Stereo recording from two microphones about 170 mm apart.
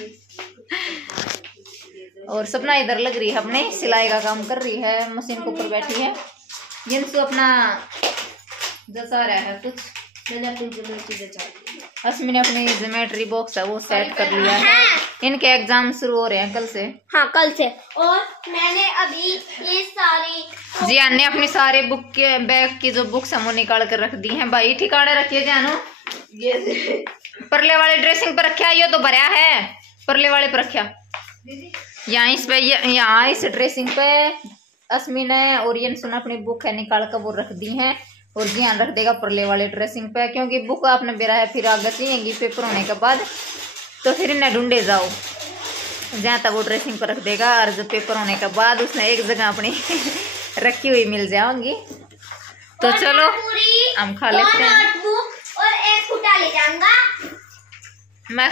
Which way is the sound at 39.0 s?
20° right (ahead or behind).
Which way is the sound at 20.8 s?
5° right (ahead or behind).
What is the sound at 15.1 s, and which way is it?
A woman's voice, 5° right (ahead or behind).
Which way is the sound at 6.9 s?
55° right (ahead or behind).